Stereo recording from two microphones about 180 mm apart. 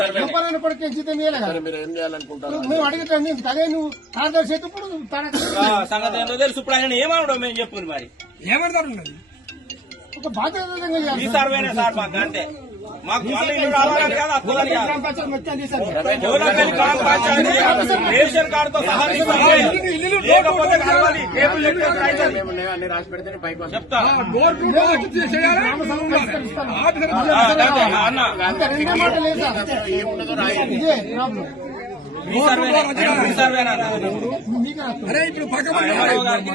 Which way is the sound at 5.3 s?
20° left (ahead or behind).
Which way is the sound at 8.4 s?
60° left (ahead or behind).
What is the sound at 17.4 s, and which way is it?
A man's voice, 15° right (ahead or behind).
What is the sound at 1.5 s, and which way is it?
A man's voice, 15° left (ahead or behind).